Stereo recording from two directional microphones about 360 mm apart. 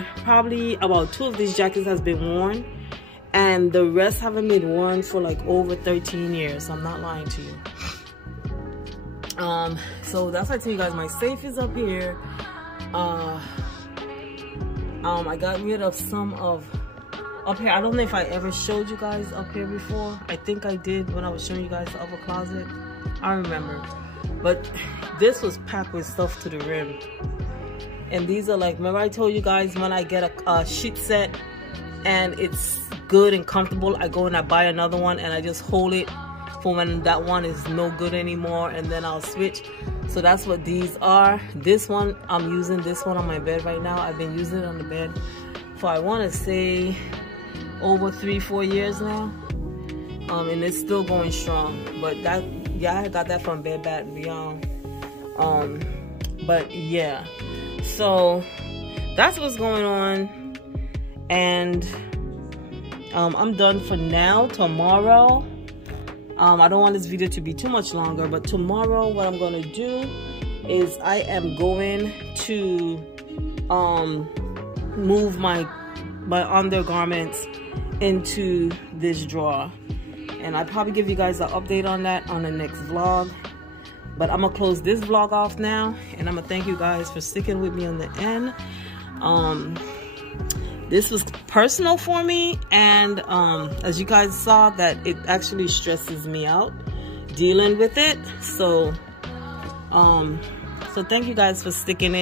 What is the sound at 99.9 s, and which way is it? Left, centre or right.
Speech, right.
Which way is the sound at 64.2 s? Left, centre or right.
Centre.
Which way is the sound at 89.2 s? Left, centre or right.
Right.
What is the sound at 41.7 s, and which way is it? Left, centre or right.
Speech, centre.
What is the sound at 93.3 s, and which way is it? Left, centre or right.
Speech, right.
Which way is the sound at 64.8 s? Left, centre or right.
Right.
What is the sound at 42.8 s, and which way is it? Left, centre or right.
Speech, right.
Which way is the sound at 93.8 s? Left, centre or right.
Centre.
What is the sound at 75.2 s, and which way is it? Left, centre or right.
Speech, centre.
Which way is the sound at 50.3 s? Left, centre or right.
Centre.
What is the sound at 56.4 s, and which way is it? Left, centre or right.
Speech, centre.